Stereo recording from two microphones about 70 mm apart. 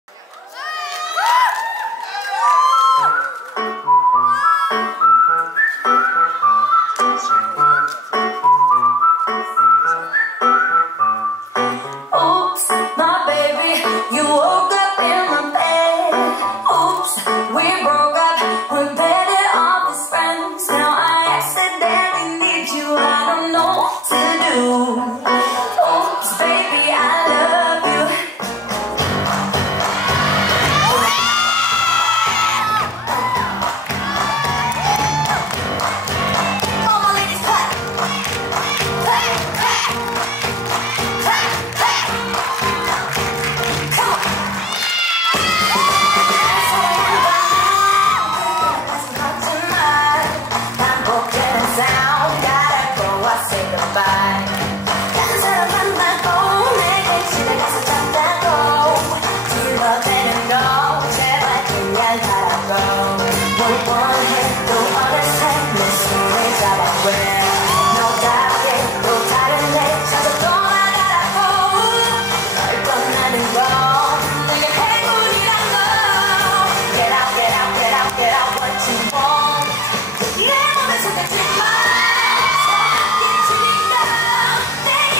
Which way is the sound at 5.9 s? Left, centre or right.
Left.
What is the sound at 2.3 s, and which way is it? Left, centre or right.
Crowd, centre.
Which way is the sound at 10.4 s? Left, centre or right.
Left.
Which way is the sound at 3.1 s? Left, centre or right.
Left.